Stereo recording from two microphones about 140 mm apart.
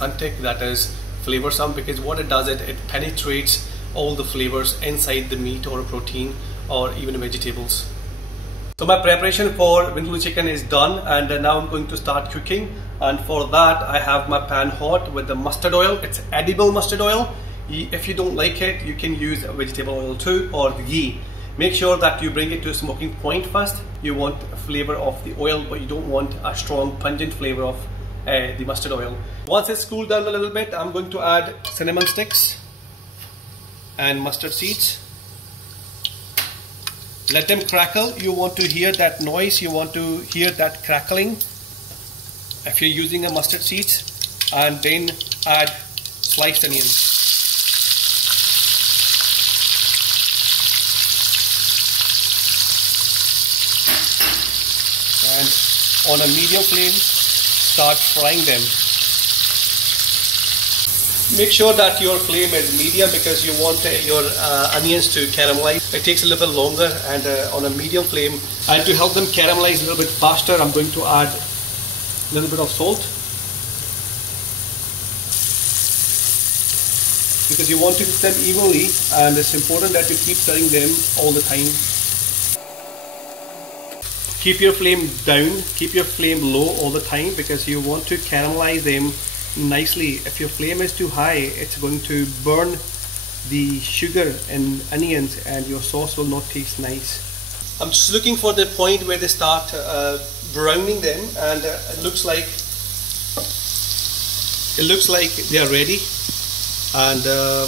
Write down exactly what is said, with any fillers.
untick, that is flavorsome, because what it does, it, it penetrates all the flavors inside the meat or protein or even vegetables. So my preparation for Vindaloo chicken is done, and now I'm going to start cooking. And for that I have my pan hot with the mustard oil. It's edible mustard oil. If you don't like it, you can use vegetable oil too, or ghee. Make sure that you bring it to a smoking point first. You want a flavor of the oil, but you don't want a strong pungent flavor of uh, the mustard oil. Once it's cooled down a little bit, I'm going to add cinnamon sticks and mustard seeds. Let them crackle. You want to hear that noise, you want to hear that crackling if you're using a mustard seeds, and then add sliced onions. And on a medium flame, start frying them. Make sure that your flame is medium, because you want uh, your uh, onions to caramelize. It takes a little bit longer, and uh, on a medium flame. And to help them caramelize a little bit faster, I'm going to add a little bit of salt, because you want to cook them evenly, and it's important that you keep stirring them all the time. Keep your flame down, keep your flame low all the time, because you want to caramelize them nicely. If your flame is too high, it's going to burn the sugar and onions, and your sauce will not taste nice. I'm just looking for the point where they start uh, browning them, and uh, it looks like it looks like they are ready. And uh,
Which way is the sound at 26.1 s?
15° left (ahead or behind).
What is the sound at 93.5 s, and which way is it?
Speech, 75° left (ahead or behind).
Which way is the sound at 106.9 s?
50° left (ahead or behind).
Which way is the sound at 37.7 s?
90° left.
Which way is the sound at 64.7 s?
5° left (ahead or behind).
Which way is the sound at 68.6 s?
50° left (ahead or behind).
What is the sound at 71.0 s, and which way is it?
Speech, 55° left (ahead or behind).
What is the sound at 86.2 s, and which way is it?
Speech, 75° left (ahead or behind).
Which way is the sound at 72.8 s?
40° left (ahead or behind).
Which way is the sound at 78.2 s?
70° left (ahead or behind).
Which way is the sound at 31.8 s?
90° left.